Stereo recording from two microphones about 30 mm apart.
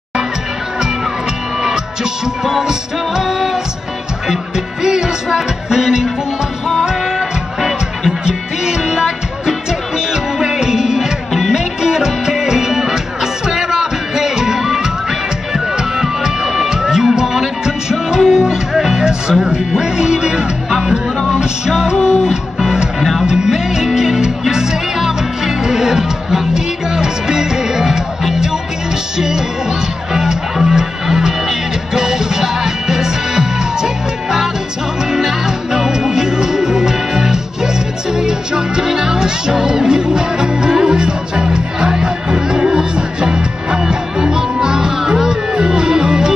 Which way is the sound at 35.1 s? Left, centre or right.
Centre.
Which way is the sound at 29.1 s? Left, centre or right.
Centre.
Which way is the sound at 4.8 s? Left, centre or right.
Right.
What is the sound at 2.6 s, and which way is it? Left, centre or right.
Music, centre.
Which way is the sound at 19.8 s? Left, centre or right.
Right.